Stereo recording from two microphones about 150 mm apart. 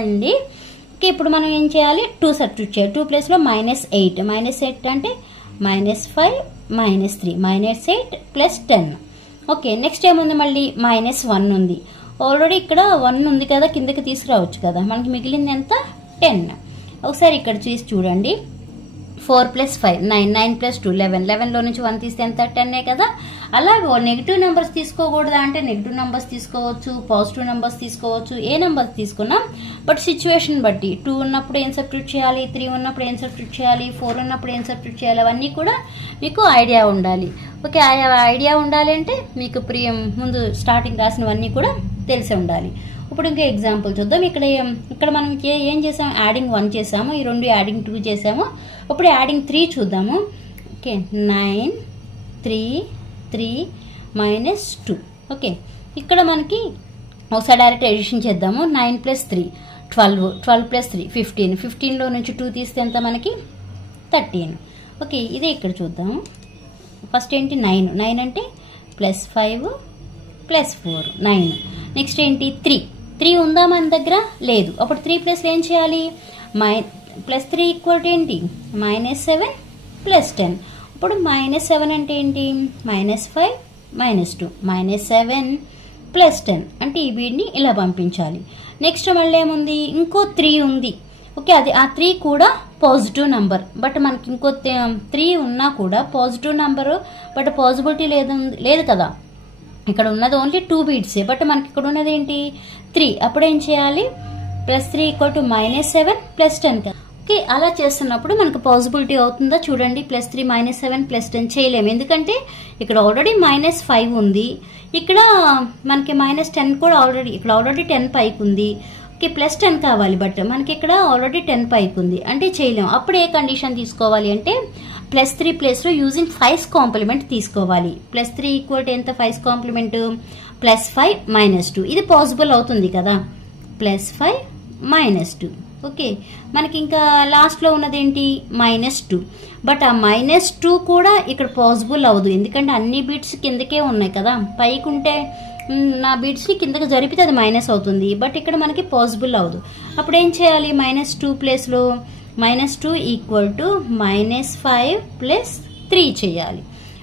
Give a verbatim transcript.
అండి ఇప్పుడు మనం ఏం చేయాలి టూ సబ్స్టిట్యూట్ చేయాలి టూ ప్లేస్ లో మైనస్ ఎయిట్ మైనస్ ఎయిట్ అంటే minus five minus three minus eight plus ten okay next ఏముంది మళ్ళీ మైనస్ వన్ ఉంది ఆల్రెడీ ఇక్కడ వన్ ఉంది కదా కిందకి తీసుకురావచ్చు కదా మనకి మిగిలింది ఎంత టెన్ ఒకసారి ఇక్కడ చూసి చూడండి four plus five nine nine plus two eleven eleven లో నుంచి వన్ తీస్తే ఎంత టెన్ కదా అలాగే నెగిటివ్ నెంబర్స్ తీసుకోకూడదా అంటే నెగిటివ్ నెంబర్స్ తీసుకోవచ్చు పాజిటివ్ నెంబర్స్ తీసుకోవచ్చు ఏ నెంబర్స్ తీసుకున్నాం బట్ సిచ్యువేషన్ బట్టి టూ ఉన్నప్పుడు ఏం సబ్స్టిట్యూట్ చేయాలి త్రీ ఉన్నప్పుడు ఏం సబ్స్టిట్యూట్ చేయాలి ఫోర్ ఉన్నప్పుడు ఏం సబ్స్టిట్యూట్ చేయాలి అవన్నీ కూడా మీకు ఐడియా ఉండాలి ఓకే ఐడియా ఉండాలి అంటే మీకు ప్రీ ముందు స్టార్టింగ్ రాసినవన్నీ కూడా తెలిసి ఉండాలి ఇప్పుడు ఇంకా ఎగ్జాంపుల్ చూద్దాం ఇక్కడ ఇక్కడ మనం ఏం చేసాం యాడింగ్ వన్ చేసాము ఈ రెండు యాడింగ్ టూ చేసాము ఇప్పుడు యాడింగ్ త్రీ చూద్దాము okay nine three three minus two okay ఇక్కడ మనకి ఒకసారి డైరెక్ట్ ఎడిషన్ చేద్దాము nine plus three twelve twelve plus three fifteen ఫిఫ్టీన్లో నుంచి టూ తీస్తే ఎంత మనకి థర్టీన్ ఓకే ఇదే ఇక్కడ చూద్దాము ఫస్ట్ ఏంటి నైన్ నైన్ అంటే plus five plus four nine next ఏంటి త్రీ త్రీ ఉందా మన దగ్గర లేదు అప్పుడు త్రీ ప్లస్ ఏం చేయాలి మై ప్లస్ త్రీ ఈక్వల్ ఏంటి మైనస్ సెవెన్ ప్లస్ టెన్ ఇప్పుడు మైనస్ సెవెన్ అంటే ఏంటి minus five minus two minus seven plus ten అంటే ఈ వీడిని ఇలా పంపించాలి నెక్స్ట్ మళ్ళీ ఏముంది ఇంకో త్రీ ఉంది ఓకే అది ఆ త్రీ కూడా పాజిటివ్ నంబర్ బట్ మనకి ఇంకో త్రీ ఉన్నా కూడా పాజిటివ్ నంబరు బట్ పాజిబిలిటీ లేదు లేదు కదా ఇక్కడ ఉన్నది ఓన్లీ టూ బీట్సే బట్ మనకి ఇక్కడ ఉన్నది ఏంటి త్రీ అప్పుడు ఏం చేయాలి plus three equal to minus seven plus ten okay అలా చేస్తున్నప్పుడు మనకు పాసిబిలిటీ అవుతుందా చూడండి plus three minus seven plus ten చేయలేము ఎందుకంటే ఇక్కడ ఆల్రెడీ మైనస్ ఫైవ్ ఉంది ఇక్కడ మనకి మైనస్ టెన్ కూడా ఆల్రెడీ ఇక్కడ ఆల్రెడీ టెన్ పైకి ఉంది ఓకే ప్లస్ టెన్ కావాలి బట్ మనకి ఇక్కడ ఆల్రెడీ టెన్ పైకి ఉంది అంటే చేయలేము అప్పుడు ఏ కండిషన్ తీసుకోవాలి అంటే ప్లస్ త్రీ ప్లేస్ లో యూజింగ్ ఫైవ్ కాంప్లిమెంట్ తీసుకోవాలి ప్లస్ త్రీ ఈక్వల్ టు ఎంత five complement plus five minus two ఇది పాసిబుల్ అవుతుంది కదా plus five minus two okay మనకి ఇంకా లాస్ట్ లో ఉన్నది ఏంటి మైనస్ టూ బట్ ఆ మైనస్ టూ కూడా ఇక్కడ పాసిబుల్ అవ్వదు ఎందుకంటే అన్ని బీట్స్ కిందకే ఉన్నాయి కదా పైకి ఉంటే నా బీట్స్ ని కిందకి జరిపితే అది మైనస్ అవుతుంది బట్ ఇక్కడ మనకి పాసిబుల్ అవ్వదు అప్పుడు ఏం చేయాలి మైనస్ టూ ప్లేస్ లో minus two equal to minus five plus three చేయాలి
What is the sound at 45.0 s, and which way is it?
A woman's voice, 45° left (ahead or behind).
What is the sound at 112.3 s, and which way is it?
A woman's voice, 45° left (ahead or behind).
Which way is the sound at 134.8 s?
50° left (ahead or behind).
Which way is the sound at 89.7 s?
45° left (ahead or behind).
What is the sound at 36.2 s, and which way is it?
A woman's voice, 30° left (ahead or behind).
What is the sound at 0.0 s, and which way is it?
A woman's voice, 35° left (ahead or behind).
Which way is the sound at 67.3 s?
40° left (ahead or behind).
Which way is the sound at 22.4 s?
35° left (ahead or behind).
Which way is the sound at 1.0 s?
45° left (ahead or behind).